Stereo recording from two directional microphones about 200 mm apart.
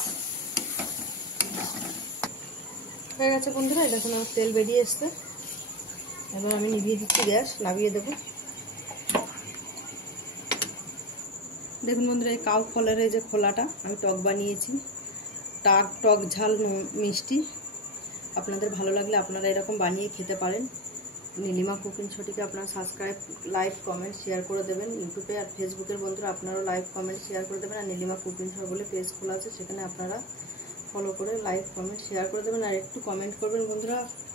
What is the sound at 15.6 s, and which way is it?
Speech, 45° left (ahead or behind).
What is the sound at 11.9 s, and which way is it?
Speech, 45° left (ahead or behind).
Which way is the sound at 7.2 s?
15° left (ahead or behind).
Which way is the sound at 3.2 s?
20° left (ahead or behind).